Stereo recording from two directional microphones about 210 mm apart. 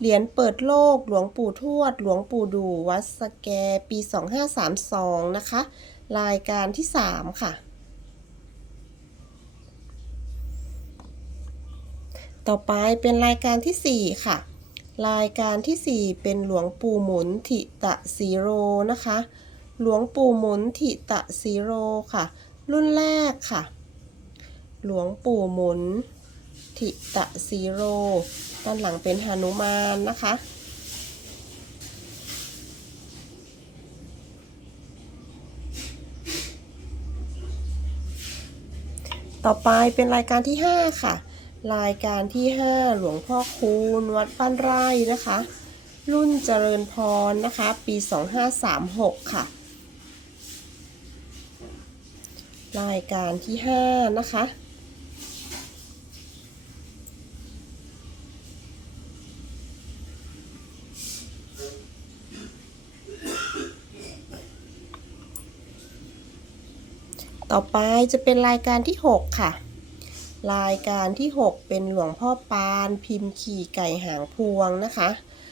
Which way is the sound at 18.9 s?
20° right (ahead or behind).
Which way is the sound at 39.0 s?
10° right (ahead or behind).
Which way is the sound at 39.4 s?
10° right (ahead or behind).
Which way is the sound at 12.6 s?
25° right (ahead or behind).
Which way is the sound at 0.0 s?
20° right (ahead or behind).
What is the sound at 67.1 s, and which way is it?
A woman's voice, 20° right (ahead or behind).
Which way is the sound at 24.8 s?
20° right (ahead or behind).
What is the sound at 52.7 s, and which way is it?
Speech, 20° right (ahead or behind).